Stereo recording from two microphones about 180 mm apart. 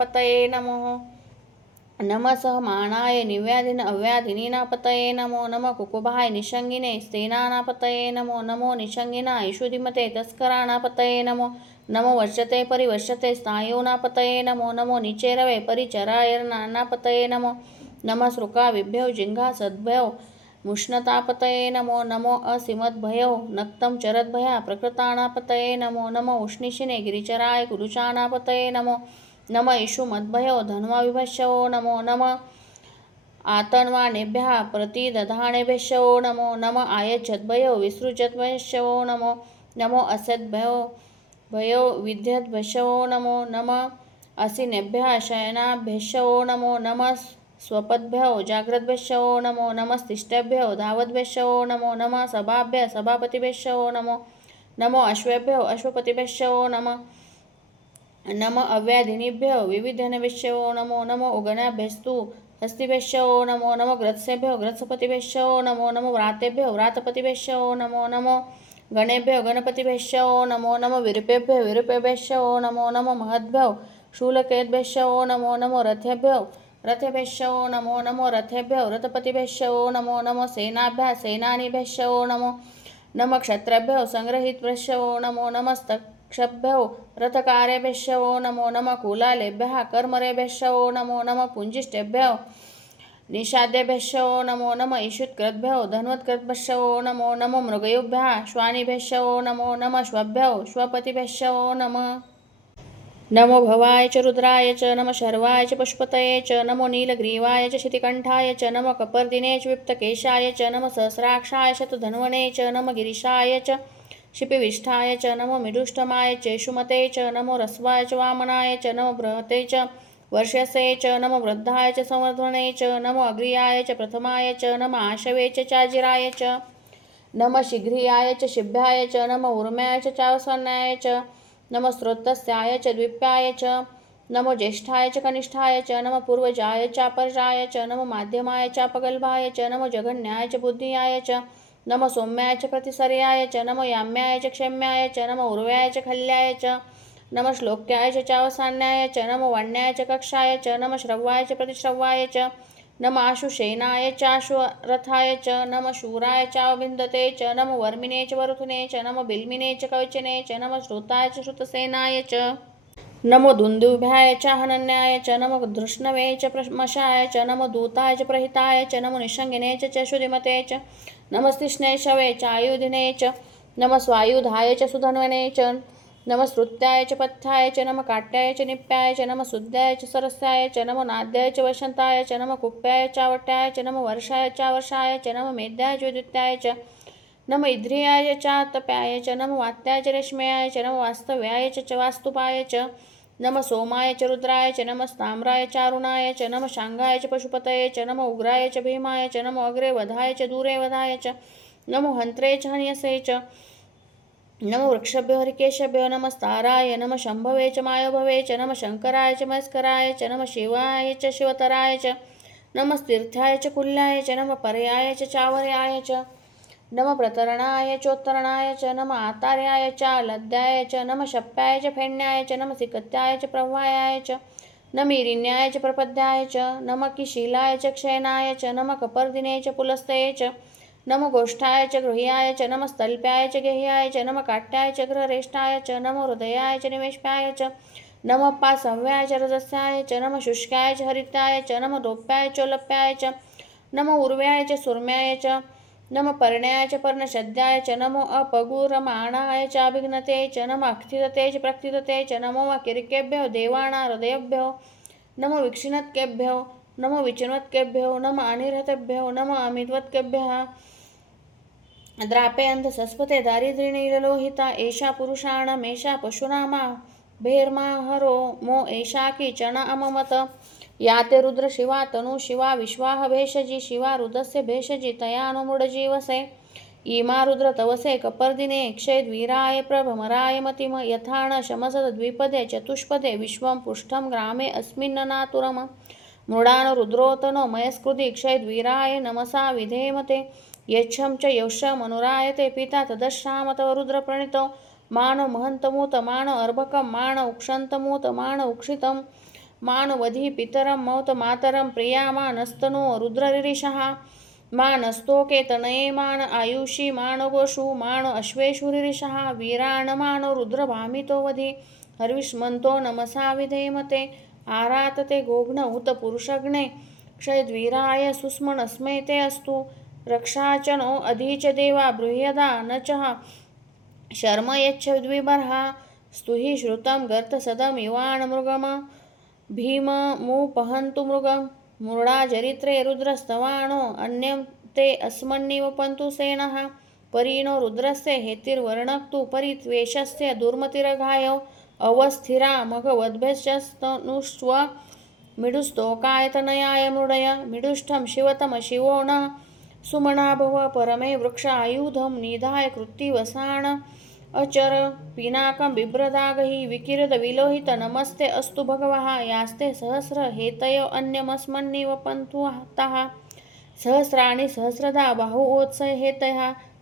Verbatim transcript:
పతయే నమో నమః మానాయ నివ్యాధిన అవ్యాధినీనాపతయే నమో నమః కుకుభాయ నిషంగినే స్థేనానాపతయే నమో నమో నిషంగినాయ ఇషుధిమతే తస్కరాణాపతయే నమో నమో వర్షతే పరివర్షతే స్నాయూనాపతయే నమో నమో నిచేరవే పరిచరాయర్నానాపతయే నమో నమః శృకావిభ్యౌ జింఘాసద్భ్యౌ ముష్ణతాపతయే నమో నమో అసిమద్భయౌ నక్తం చరద్భయా ప్రకృతానాపతయే నమో నమో ఉష్ణిషినే గిరిచరాయ కురుచానాపతయే నమో నమ ఇషుమద్భయో ధన్వావిభశ్యవో నమో నమ ఆతన్వానేభ్యః ప్రతిదధానేభ్యశ్చవో నమో నమ ఆయచ్చద్భయో విసృజద్భయశ్చవో నమో నమో అసద్భయో భయో విద్యద్భశ్చవో నమో నమ అసినేభ్యః శయనాభ్యశ్చవో నమో నమ స్వపద్భ్యో జాగ్రద్భశ్చవో నమో నమ స్థిష్టభ్యో ధావద్భశ్చవో నమో నమ సభాభ్య సభాపతిభశ్చవో నమో నమో అశ్వేభ్యో అశ్వపతిభశ్చవో నమ నమ అవ్యాధినిభ్యో వివిధనభ్యశ్చవో నమో నమో ఉగనాభ్యస్తు హస్తిభ్యశ్చవో నమో నమో గ్రత్సేభ్యో గ్రత్సపతిభ్యశ్చవో నమో నమో వ్రాతేభ్యో వ్రాతపతిభ్యశ్చవో నమో నమో గణేభ్యో గణపతిభ్యశ్చవో నమో నమో విరుపేభ్యో విరుపేభ్యశ్చవో నమో నమో మహద్భ్యో శూలకేద్భ్యశ్చవో నమో నమో రథేభ్యో రథేభ్యశ్చవో నమో నమో రథేభ్యో రథపతిభ్యశ్చవో నమో నమో సేనాభ్య సేనానిభ్యశ్చవో నమో నమ క్షత్రభ్యో సంగ్రహితభ్యశ్చవో నమో నమస్తక్షభ్యో రథకార్యభ్యశ్చవో నమో నమ కులాలేభ్యః కర్మరేభ్యశ్చవో నమో నమ పుంజిష్టేభ్యో నిషాద్యభ్యశ్చవో నమో నమ ఈషుత్కృద్భ్యో ధన్వత్కృద్భ్యశ్చవో నమో నమో మృగయుభ్యః శ్వానిభ్యశ్చవో నమో నమ శ్వభ్యో శ్వపతిభ్యశ్చవో నమ నమో భవాయ చ రుద్రాయ చ నమ శర్వాయ చ పుష్పతయే చ నమో నీలగ్రీవాయ చ శితికంఠాయ చ నమో కపర్దినే చ విప్తకేశాయ చ నమో సహస్రాక్షాయ శతధన్వనే చ నమో గిరిశాయ చ शिपिविष्ठाय च नमो मिडुष्टमाय चेषुमते च नमो रस्वाय च वामनाय च नमो बृहते च वर्षसे च नमो वृद्धाय च संवर्धने च नमो अग्रियाय च प्रथमाय च नमो आशवे च चाजिराय च नमो शीघ्रियाय च शिभ्याय च नमो ऊर्म्याय च चावसन्नाय च नमो स्रोतस्याय च द्विप्याय च नमो ज्येष्ठाय च कनिष्ठाय च नमो पूर्वजाय चापर्जाय च नमो माध्यमाय चापगल्भाय च नमो जघन्याय च बुद्धियाय च नमो सौम्याय च प्रतिसर्याय च नमो याम्याय च क्षम्याय च नमो उर्व्याय च खल्याय च नमो श्लोक्याय च चावसान्याय च नमो वाण्याय च कक्षाय च नमो श्रव्वाय च प्रतिश्रव्वाय च नमो आशुशेनाय च आशुरथाय च नमो शूराय चावबिन्दते च नमो वर्मिने च वरुथने च नमो बिल्मिने च कवचने च नमो श्रुताय च श्रुतसेनाय च नमो दुन्दुभ्याय च हनन्याय च नमो धृष्णवे च प्रमशाय च नमो दूताय च प्रहिताय च नमो निषङ्गिने च चशुधिमते च नमस्तिष्णे शवे च आयुधिने च नमः स्वायुधाय च सुधन्वने च नमः श्रुत्याय च पथ्याय च नमः काट्याय च निप्याय च नमः शुद्धाय च सरस्याय च नमो नाद्याय च वसन्ताय च नमः कुप्याय च वट्याय च नमो वर्षाय च वर्षाय च नमः मेद्याय च विद्युत्याय च नम इद्रियाय चातप्याय च नम वात्याय च रश्म्याय च नम वास्तव्याय च वास्तुपाय च नम सोमाय च रुद्राय च नम ताम्राय चारुणाय च नम शांगाय च पशुपतये च नम उग्राय च भीमाय च नम अग्रे वधाय च दूरे वधाय च नमो हंत्रे च हन्यसे च नमो वृक्षभ्यो हरिकेशभ्यो नमस्ताराय नम शंभवे च मायोभवे च नम शंकराय च मस्कराय च नम शिवाय च शिवतराय च नमस्तीर्थाय च कुल्याय च नम पर्याय च चावर्याय च नम प्रतरणाय चोत्तरणाय च नम आतार्याय च लद्याय च नम शप्याय च फेण्याय च नम सिकत्याय च प्रवायाय च नम ईरिण्याय च प्रपद्याय च नम किशीलाय च क्षयनाय च नम कपर्दिने च पुलस्तये च नम गोष्ठाय च गृह्याय च नम स्तल्प्याय च गेह्याय च नम काट्याय च गृहरेष्ठाय च नम हृदयाय च निवेशप्याय च नम पासव्याय च रजस्याय च नम शुष्काय च हरिताय च नम दोप्याय चोलप्याय च नम उर्व्याय च सुर्म्याय च नम पर्ण्याय च पर्णशद्याय च नमो अपगुरमाणाय च अभिघ्नते च नम अक्थितते च प्रक्थितते च नमो किरिकेभ्यो देवाणा हृदयभ्यो नमो विक्षिणत्केभ्यो नमो विचिन्वत्केभ्यो नम अनिर्हतेभ्यो नम अमिद्वत्केभ्यः द्रापे अंधसस्पते दारिद्र्यनीललोहिता एषा पुरुषाणाम् एषा पशूनामा भेर्माहरो मो एषा कीचन अममत याते रुद्र शिवा तनु शिवा विश्वाह भेषजी शिवा रुद्रस्य भेषजी तयानुमूढजीवसे इमा रुद्र तवसे कपर्दिने क्षयद्वीराय प्रभमराय मतिम यथाण शमसद द्विपदे चतुष्पदे विश्वं पुष्ठं ग्रामे अस्मिन्ननातुरम मृडान रुद्रोतनो मयस्कृति क्षयद्वीराय नमसा विधेमते यच्छं च यौषम अनुरायते पिता तदश्रामतव रुद्रप्रणितो मान महन्तमूत मान अर्भकं मान उक्षन्तमूत मान उक्षितं मान वधी पितरं मौत मातरं प्रिया मानस्तनो रुद्ररिषः मानस्तोके तनये मान आयुषी मान गोषु मान अश्वेषु रिषः वीराण मान रुद्रभामितो वधी हर्विष्मन्तो नमसा विधेमते आरातते गोघ्न उत पुरुषग्ने क्षयद्वीराय सुस्मनस्मे ते अस्तु रक्षाचनो अधीच देवा बृह्यदा न च शर्म यच्छ द्विबर्हा स्तुहि श्रुतं गर्तसदं युवान् मृगम भीम मुपहन्तु मृगं मूर्ढाचरित्रे रुद्रस्तवानो अन्यं ते अस्मन्निव पन्तु सेनः परीनो रुद्रस्य हेतिर्वर्णक्तु परित्वेषस्य दुर्मतिरघायो अवस्थिरा मघवद्भ्यश्चस्तनुष्व मिडुस्तोकायतनयाय मृडय मिडुष्ठं शिवतम शिवो न सुमना भव परमे वृक्षायुधं निधाय कृत्तिवसाण अचर पिनाकं बिभ्रदागहि विकिरद विलोहित नमस्ते अस्तु भगवः यास्ते सहस्र हेतयो अन्यमस्मन्निव पन्तुतः सहस्राणि सहस्रदा बाहुवोत्सय हेतयः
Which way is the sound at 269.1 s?
45° right (ahead or behind).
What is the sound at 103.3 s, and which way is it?
Speech, 40° right (ahead or behind).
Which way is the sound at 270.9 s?
25° right (ahead or behind).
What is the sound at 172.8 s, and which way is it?
A woman's voice, 40° right (ahead or behind).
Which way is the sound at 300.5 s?
40° right (ahead or behind).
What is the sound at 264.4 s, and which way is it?
A woman's voice, 10° right (ahead or behind).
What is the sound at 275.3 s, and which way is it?
A woman's voice, 30° right (ahead or behind).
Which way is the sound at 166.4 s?
45° right (ahead or behind).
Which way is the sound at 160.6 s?
40° right (ahead or behind).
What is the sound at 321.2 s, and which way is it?
A woman's voice, 40° right (ahead or behind).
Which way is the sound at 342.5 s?
45° right (ahead or behind).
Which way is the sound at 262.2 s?
40° right (ahead or behind).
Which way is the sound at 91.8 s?
35° right (ahead or behind).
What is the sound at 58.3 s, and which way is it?
A woman's voice, 40° right (ahead or behind).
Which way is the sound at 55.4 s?
40° right (ahead or behind).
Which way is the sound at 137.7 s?
30° right (ahead or behind).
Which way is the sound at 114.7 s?
45° right (ahead or behind).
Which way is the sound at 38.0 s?
40° right (ahead or behind).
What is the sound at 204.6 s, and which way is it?
A woman's voice, 40° right (ahead or behind).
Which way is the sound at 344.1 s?
40° right (ahead or behind).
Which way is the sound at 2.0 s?
30° right (ahead or behind).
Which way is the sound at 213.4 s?
45° right (ahead or behind).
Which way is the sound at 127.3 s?
25° right (ahead or behind).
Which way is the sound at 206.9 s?
40° right (ahead or behind).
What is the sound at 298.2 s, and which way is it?
Speech, 30° right (ahead or behind).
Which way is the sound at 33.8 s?
35° right (ahead or behind).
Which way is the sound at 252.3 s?
40° right (ahead or behind).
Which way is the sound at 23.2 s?
35° right (ahead or behind).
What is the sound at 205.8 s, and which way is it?
A woman's voice, 45° right (ahead or behind).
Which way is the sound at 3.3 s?
35° right (ahead or behind).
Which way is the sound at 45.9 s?
40° right (ahead or behind).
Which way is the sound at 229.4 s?
35° right (ahead or behind).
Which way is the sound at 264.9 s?
45° right (ahead or behind).